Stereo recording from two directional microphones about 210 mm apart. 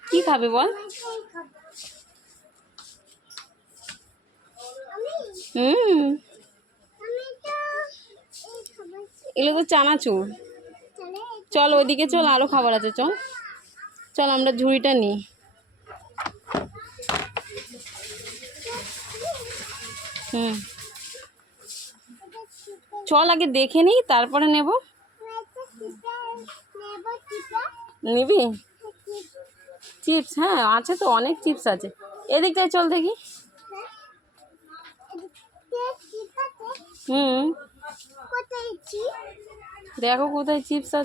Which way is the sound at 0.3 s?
30° right (ahead or behind).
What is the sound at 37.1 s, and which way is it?
Speech, 20° right (ahead or behind).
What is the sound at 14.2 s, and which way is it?
A woman's voice, 35° right (ahead or behind).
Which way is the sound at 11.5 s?
30° right (ahead or behind).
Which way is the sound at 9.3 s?
30° right (ahead or behind).